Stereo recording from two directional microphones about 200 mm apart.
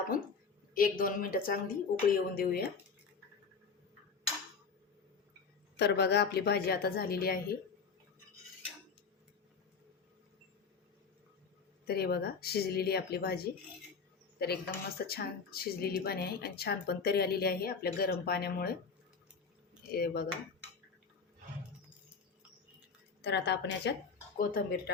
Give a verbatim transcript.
आपण एक दोन मिनिटं चांगली उकळी येऊन देऊया। तर बघा आपली भाजी आता झालेली आहे। तर हे बघा शिजलेली आपली भाजी, तर एकदम मस्त छान शिजलेली पण आहे आणि छान पण तरी आलेली आहे आपल्या गरम पाण्यामुळे। हे बघा, तर आता आपण याच्यात कोथिंबीर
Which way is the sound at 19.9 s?
50° left (ahead or behind).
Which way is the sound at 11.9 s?
50° left (ahead or behind).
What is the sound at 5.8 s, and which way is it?
A woman's voice, 55° left (ahead or behind).